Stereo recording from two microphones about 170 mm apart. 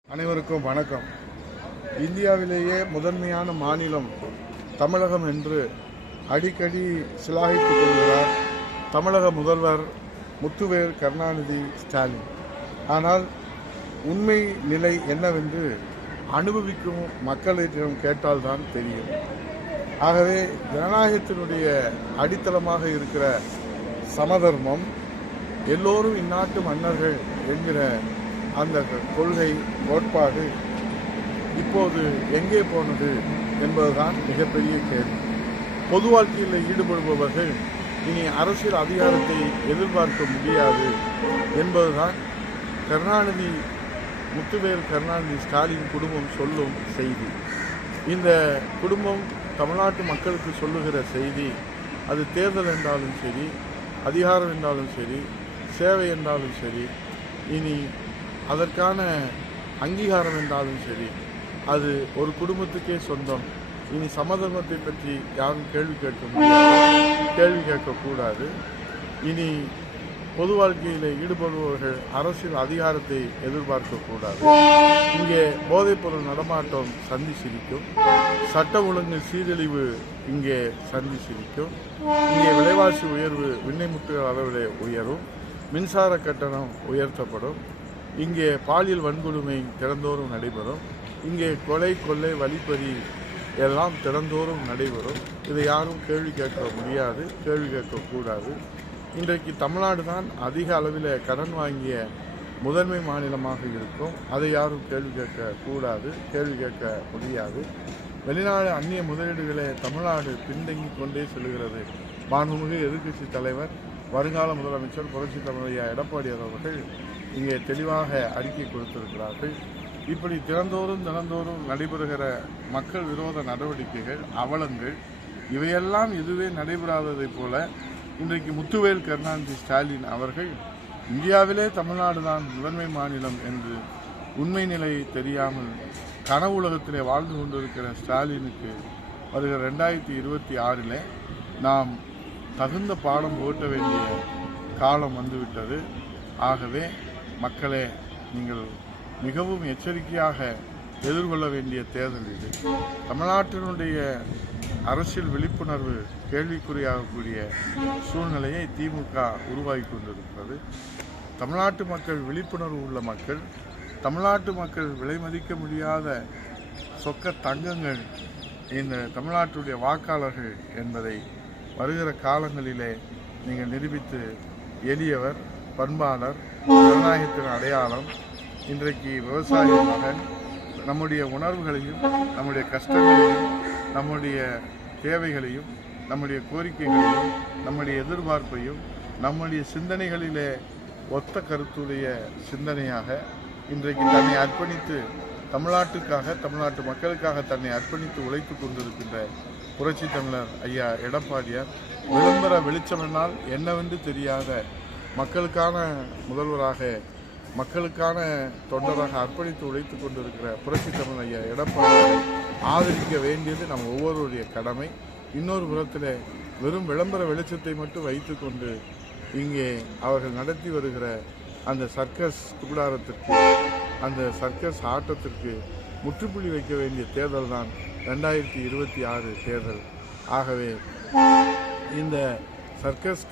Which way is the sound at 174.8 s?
5° right (ahead or behind).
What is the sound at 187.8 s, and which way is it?
A man's voice, 5° right (ahead or behind).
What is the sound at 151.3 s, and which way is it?
Speech, 5° left (ahead or behind).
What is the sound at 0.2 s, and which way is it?
A man's voice, 30° right (ahead or behind).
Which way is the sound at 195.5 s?
5° right (ahead or behind).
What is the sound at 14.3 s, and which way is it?
A man's voice, 30° right (ahead or behind).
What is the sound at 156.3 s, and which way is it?
Speech, centre (ahead or behind).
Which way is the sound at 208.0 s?
30° right (ahead or behind).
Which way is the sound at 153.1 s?
Centre (ahead or behind).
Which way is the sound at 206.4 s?
5° right (ahead or behind).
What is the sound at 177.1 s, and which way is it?
Speech, 5° right (ahead or behind).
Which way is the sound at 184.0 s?
5° right (ahead or behind).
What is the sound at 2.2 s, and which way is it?
A man's voice, 35° right (ahead or behind).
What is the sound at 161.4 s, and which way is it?
Speech, centre (ahead or behind).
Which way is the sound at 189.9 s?
Centre (ahead or behind).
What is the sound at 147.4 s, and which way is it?
Speech, 5° right (ahead or behind).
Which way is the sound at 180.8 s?
10° right (ahead or behind).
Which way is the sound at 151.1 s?
5° right (ahead or behind).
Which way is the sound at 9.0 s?
35° right (ahead or behind).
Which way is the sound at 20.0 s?
35° right (ahead or behind).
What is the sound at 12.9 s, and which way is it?
A man's voice, 35° right (ahead or behind).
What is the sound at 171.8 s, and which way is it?
Speech, centre (ahead or behind).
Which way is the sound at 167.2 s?
Centre (ahead or behind).